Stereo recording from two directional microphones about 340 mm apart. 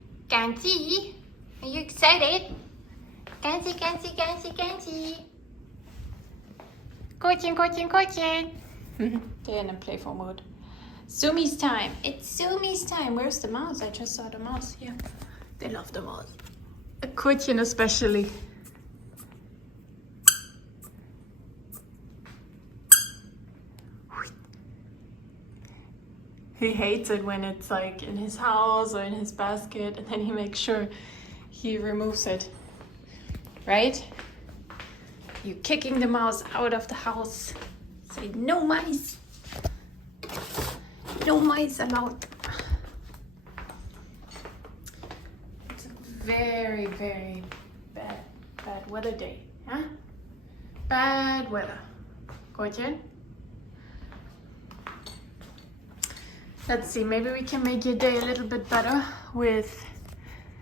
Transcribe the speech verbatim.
Kenzie, are you excited? Kenzie, Kenzie, Kenzie, Kenzie. Coaching, coaching, coaching. They're in a playful mode. Zoomies time. It's Zoomies time. Where's the mouse? I just saw the mouse. Yeah, they love the mouse. A coaching especially. He hates it when it's like in his house or in his basket, and then he makes sure he removes it. Right? You're kicking the mouse out of the house. Say no mice. No mice allowed. It's a very, very bad, bad weather day. Huh? Bad weather. Coaching? Let's see, maybe we can make your day a little bit better with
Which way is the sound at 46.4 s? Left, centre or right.
Centre.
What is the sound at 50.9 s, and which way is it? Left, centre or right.
A woman's voice, centre.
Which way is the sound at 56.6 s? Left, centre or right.
Centre.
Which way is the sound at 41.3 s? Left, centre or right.
Centre.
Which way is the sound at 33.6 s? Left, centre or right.
Centre.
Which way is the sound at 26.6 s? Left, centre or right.
Centre.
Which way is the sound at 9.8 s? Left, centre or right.
Centre.